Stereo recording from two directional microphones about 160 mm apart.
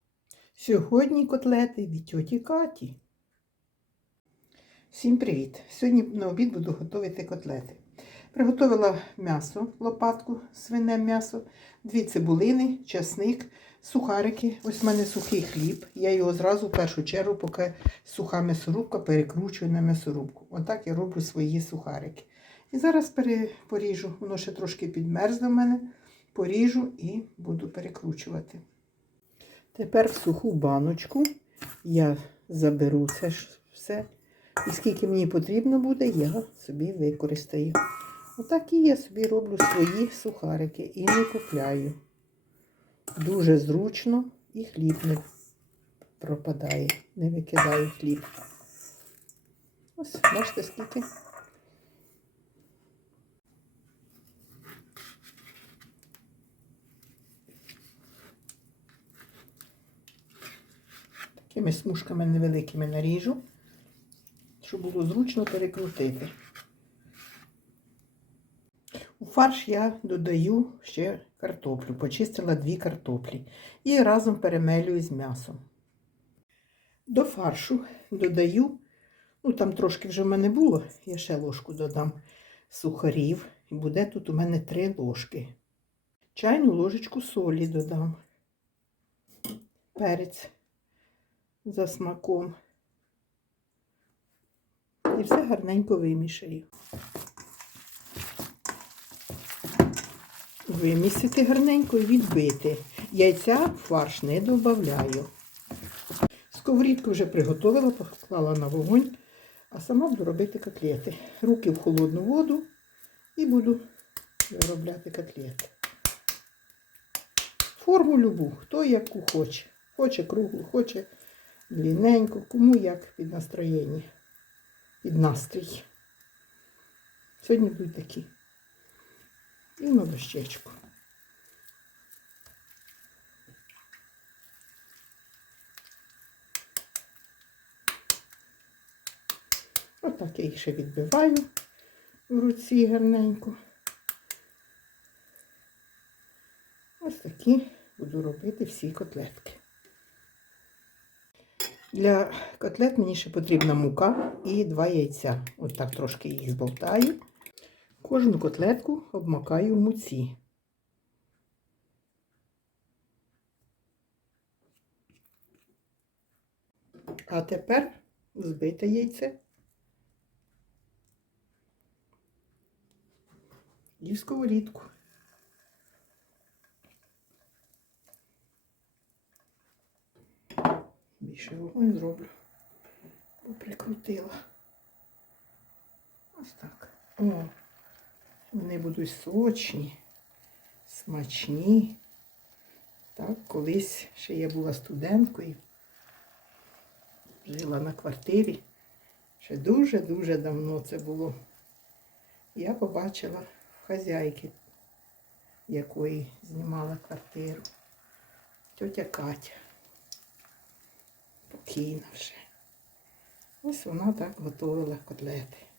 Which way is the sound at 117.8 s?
40° left (ahead or behind).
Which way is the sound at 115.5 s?
5° left (ahead or behind).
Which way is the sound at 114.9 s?
45° left (ahead or behind).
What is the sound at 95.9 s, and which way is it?
Speech, 40° left (ahead or behind).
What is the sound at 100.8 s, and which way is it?
Speech, 45° left (ahead or behind).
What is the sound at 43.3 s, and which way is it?
Speech, 20° right (ahead or behind).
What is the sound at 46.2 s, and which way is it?
Speech, 25° right (ahead or behind).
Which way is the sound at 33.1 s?
15° right (ahead or behind).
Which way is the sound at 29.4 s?
15° right (ahead or behind).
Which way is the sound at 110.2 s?
45° left (ahead or behind).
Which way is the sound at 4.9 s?
5° left (ahead or behind).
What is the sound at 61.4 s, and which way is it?
Speech, 40° left (ahead or behind).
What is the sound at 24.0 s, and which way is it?
Speech, centre (ahead or behind).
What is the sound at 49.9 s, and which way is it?
Speech, 25° right (ahead or behind).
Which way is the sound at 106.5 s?
45° left (ahead or behind).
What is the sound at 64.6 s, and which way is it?
Speech, 35° left (ahead or behind).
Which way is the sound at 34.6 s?
15° right (ahead or behind).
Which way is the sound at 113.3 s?
45° left (ahead or behind).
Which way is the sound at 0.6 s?
40° left (ahead or behind).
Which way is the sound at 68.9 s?
35° left (ahead or behind).